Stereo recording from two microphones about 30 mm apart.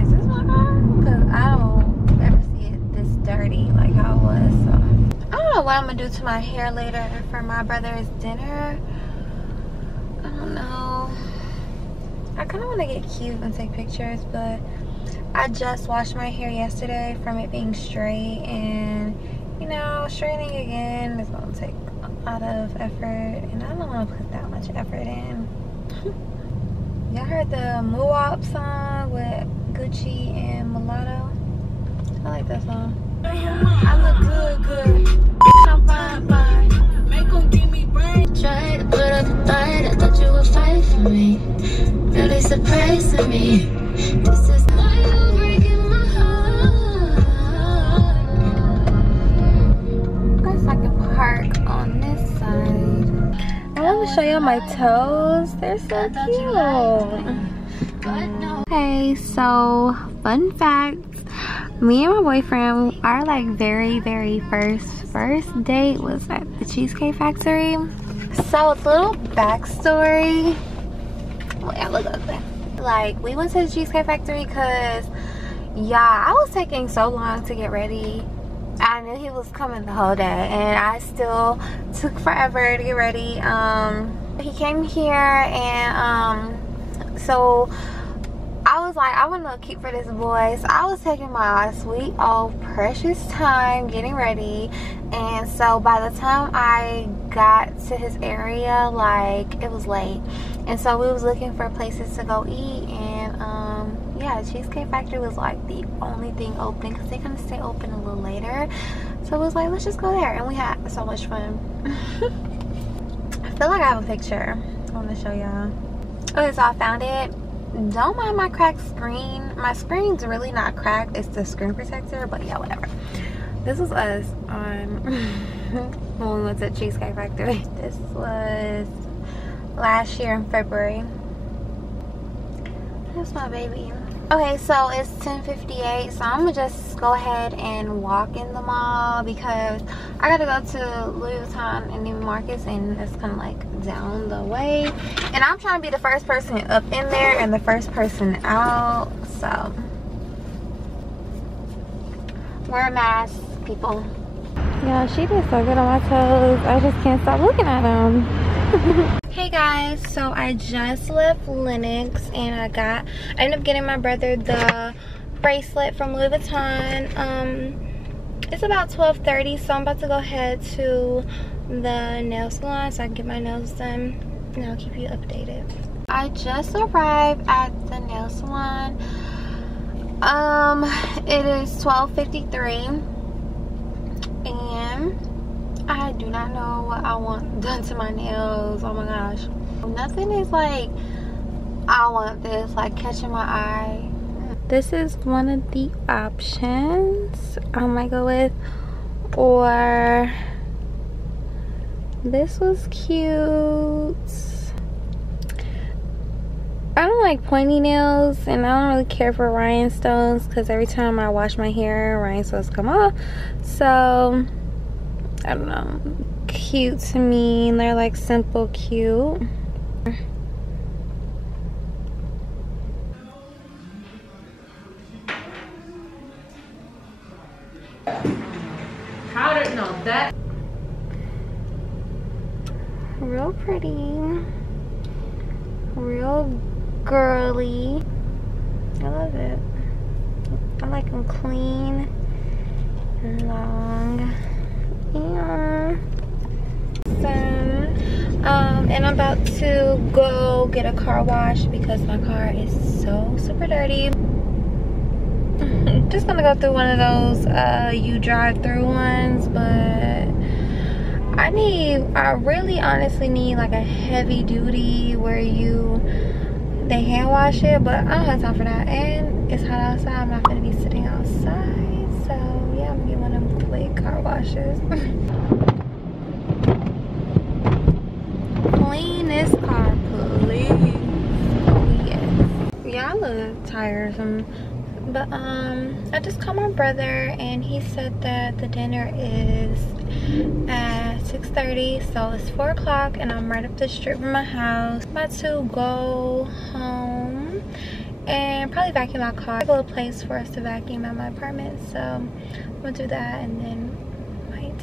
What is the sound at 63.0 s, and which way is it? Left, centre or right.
A woman's voice, left.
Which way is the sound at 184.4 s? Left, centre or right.
Centre.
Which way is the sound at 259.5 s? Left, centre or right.
Centre.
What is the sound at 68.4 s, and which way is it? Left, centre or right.
Speech, centre.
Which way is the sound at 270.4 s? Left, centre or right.
Centre.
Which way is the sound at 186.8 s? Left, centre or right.
Centre.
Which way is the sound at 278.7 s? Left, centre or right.
Centre.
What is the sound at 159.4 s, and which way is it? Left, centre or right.
A woman's voice, centre.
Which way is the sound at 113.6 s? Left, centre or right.
Centre.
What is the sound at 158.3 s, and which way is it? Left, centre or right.
Vehicle, centre.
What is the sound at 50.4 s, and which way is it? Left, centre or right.
Music, centre.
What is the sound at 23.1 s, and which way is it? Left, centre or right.
Music, centre.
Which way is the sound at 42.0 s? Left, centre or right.
Centre.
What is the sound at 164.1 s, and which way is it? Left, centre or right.
Speech, centre.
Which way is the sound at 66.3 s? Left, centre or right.
Left.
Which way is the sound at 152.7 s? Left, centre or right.
Centre.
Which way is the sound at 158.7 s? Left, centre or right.
Centre.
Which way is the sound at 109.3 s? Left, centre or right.
Centre.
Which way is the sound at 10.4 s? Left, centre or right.
Centre.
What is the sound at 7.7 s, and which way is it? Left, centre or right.
Speech, centre.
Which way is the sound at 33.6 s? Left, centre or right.
Centre.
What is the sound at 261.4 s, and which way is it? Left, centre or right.
A woman's voice, centre.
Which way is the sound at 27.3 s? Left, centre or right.
Centre.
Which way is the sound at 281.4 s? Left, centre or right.
Centre.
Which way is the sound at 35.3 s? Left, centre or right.
Centre.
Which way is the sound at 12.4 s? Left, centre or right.
Centre.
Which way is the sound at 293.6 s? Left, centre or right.
Centre.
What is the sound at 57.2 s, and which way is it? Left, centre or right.
Music, centre.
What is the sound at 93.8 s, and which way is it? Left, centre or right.
A woman's voice, centre.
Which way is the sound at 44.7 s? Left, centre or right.
Centre.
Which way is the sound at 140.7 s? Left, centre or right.
Centre.